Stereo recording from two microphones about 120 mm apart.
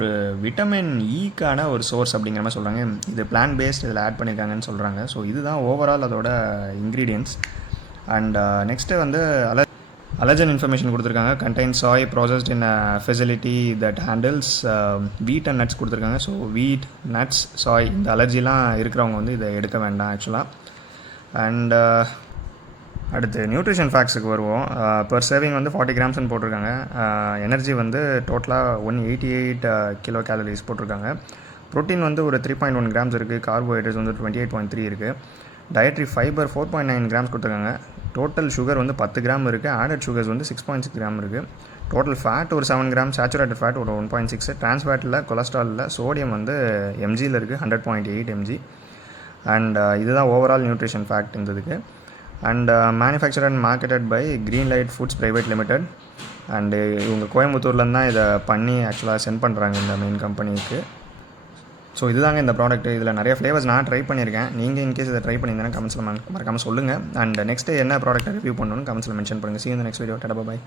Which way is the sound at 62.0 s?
35° right (ahead or behind).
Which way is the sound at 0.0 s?
40° right (ahead or behind).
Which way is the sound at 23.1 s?
25° right (ahead or behind).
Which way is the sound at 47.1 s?
25° right (ahead or behind).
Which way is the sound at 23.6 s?
25° right (ahead or behind).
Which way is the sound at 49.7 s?
30° right (ahead or behind).